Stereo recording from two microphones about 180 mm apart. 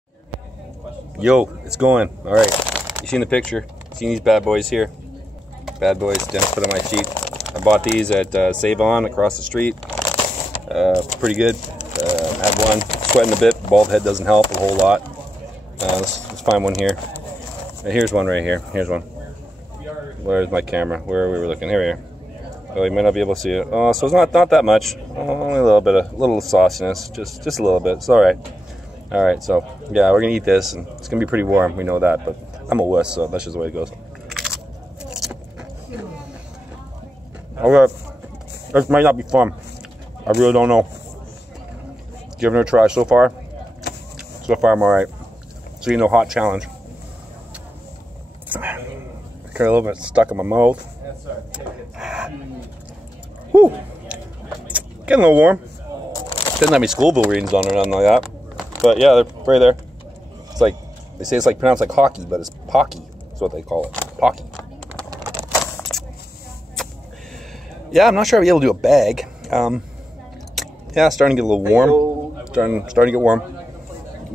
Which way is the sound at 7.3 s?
Centre (ahead or behind).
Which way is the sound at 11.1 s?
5° right (ahead or behind).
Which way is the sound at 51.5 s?
5° right (ahead or behind).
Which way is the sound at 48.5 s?
10° right (ahead or behind).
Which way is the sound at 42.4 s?
5° right (ahead or behind).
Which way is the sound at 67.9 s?
Centre (ahead or behind).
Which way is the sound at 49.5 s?
10° right (ahead or behind).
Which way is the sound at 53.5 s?
5° right (ahead or behind).